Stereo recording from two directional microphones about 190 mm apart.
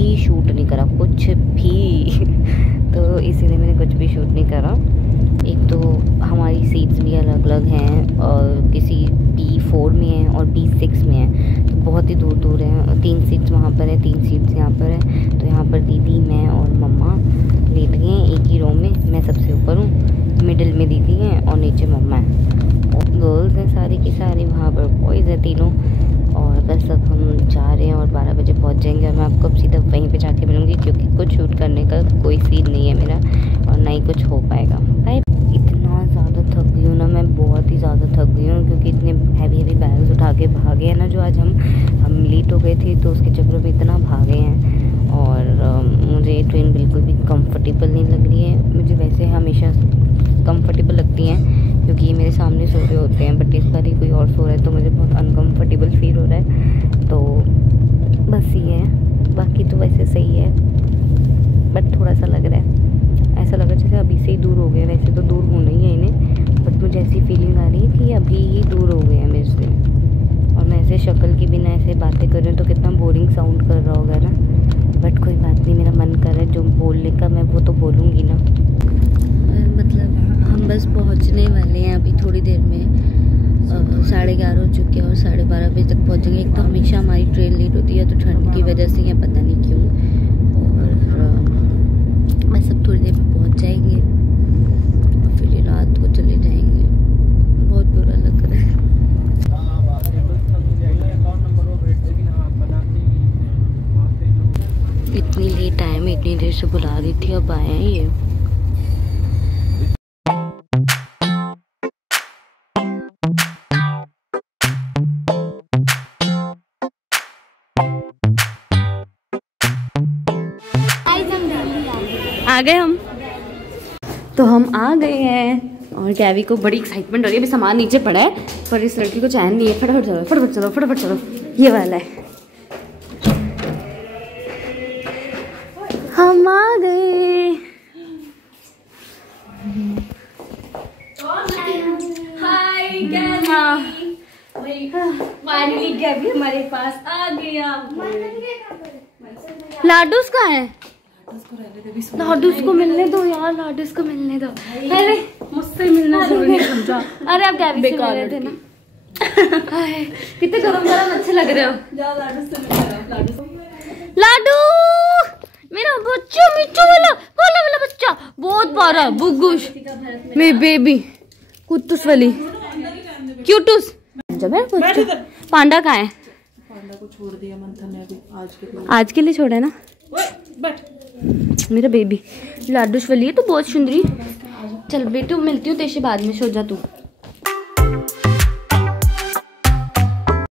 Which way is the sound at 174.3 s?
15° right (ahead or behind).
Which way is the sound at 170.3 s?
5° right (ahead or behind).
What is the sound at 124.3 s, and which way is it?
A woman's voice, 10° right (ahead or behind).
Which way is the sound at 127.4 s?
20° right (ahead or behind).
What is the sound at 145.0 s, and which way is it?
A child's voice, 10° left (ahead or behind).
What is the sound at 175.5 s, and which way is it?
A woman's voice, centre (ahead or behind).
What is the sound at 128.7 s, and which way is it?
A woman's voice, 40° right (ahead or behind).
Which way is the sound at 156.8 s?
10° right (ahead or behind).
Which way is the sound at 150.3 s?
20° right (ahead or behind).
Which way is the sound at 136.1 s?
15° right (ahead or behind).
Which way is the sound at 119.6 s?
Centre (ahead or behind).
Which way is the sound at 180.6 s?
30° right (ahead or behind).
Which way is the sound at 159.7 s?
Centre (ahead or behind).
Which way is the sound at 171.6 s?
15° right (ahead or behind).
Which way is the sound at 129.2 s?
25° right (ahead or behind).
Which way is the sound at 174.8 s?
35° right (ahead or behind).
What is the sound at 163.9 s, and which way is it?
A woman's voice, 5° right (ahead or behind).